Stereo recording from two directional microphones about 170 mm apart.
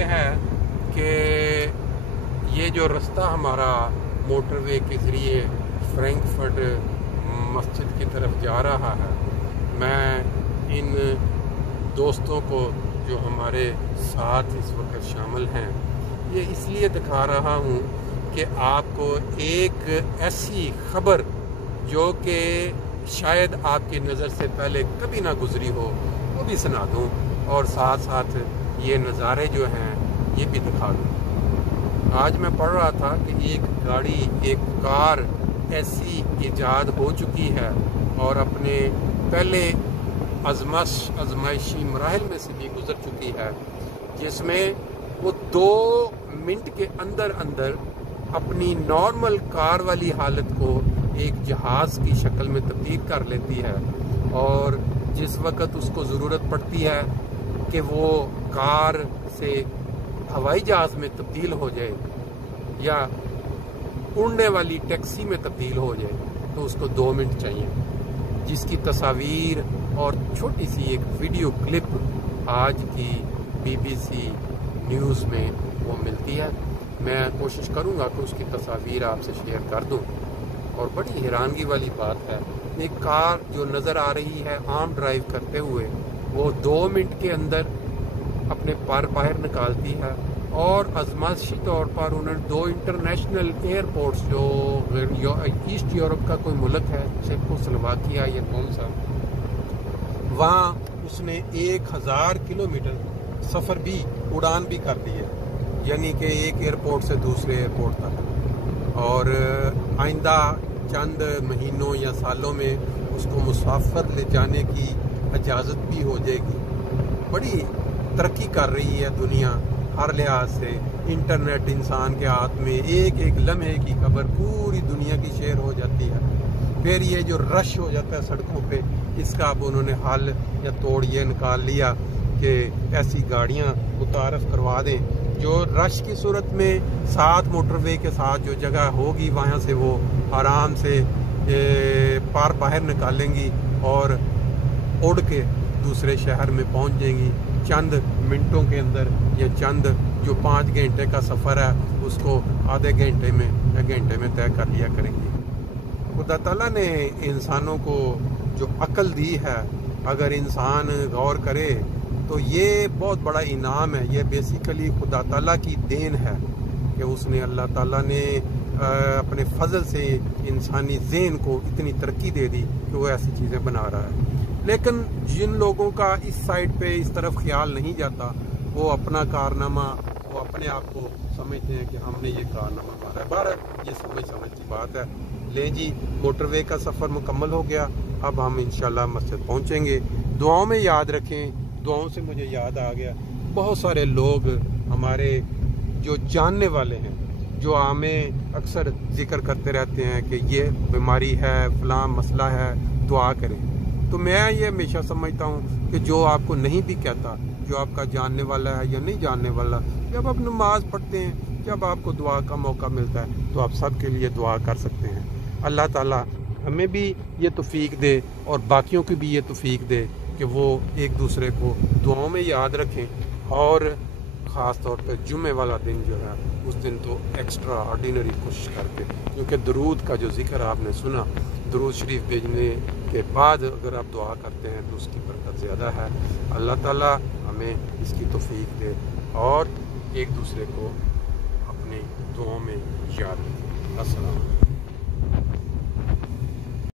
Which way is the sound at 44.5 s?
20° right (ahead or behind).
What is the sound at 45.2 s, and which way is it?
Speech, 20° right (ahead or behind).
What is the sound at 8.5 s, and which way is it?
Speech, 25° right (ahead or behind).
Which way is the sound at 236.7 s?
20° right (ahead or behind).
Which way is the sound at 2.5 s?
25° right (ahead or behind).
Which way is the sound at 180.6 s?
25° right (ahead or behind).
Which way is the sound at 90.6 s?
15° right (ahead or behind).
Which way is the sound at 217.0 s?
20° right (ahead or behind).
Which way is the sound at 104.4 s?
25° right (ahead or behind).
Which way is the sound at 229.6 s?
25° right (ahead or behind).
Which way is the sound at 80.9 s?
20° right (ahead or behind).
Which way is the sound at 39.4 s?
15° right (ahead or behind).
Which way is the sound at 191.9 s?
45° right (ahead or behind).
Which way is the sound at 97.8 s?
15° right (ahead or behind).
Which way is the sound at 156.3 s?
20° right (ahead or behind).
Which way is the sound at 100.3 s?
20° right (ahead or behind).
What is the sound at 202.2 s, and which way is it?
A man's voice, 15° right (ahead or behind).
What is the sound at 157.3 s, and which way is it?
Speech, 20° right (ahead or behind).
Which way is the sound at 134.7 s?
25° right (ahead or behind).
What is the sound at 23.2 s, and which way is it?
Speech, 25° right (ahead or behind).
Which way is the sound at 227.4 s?
25° right (ahead or behind).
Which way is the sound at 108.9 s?
20° right (ahead or behind).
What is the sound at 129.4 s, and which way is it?
Speech, 20° right (ahead or behind).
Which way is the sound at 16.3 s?
25° right (ahead or behind).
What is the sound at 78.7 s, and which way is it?
Speech, 20° right (ahead or behind).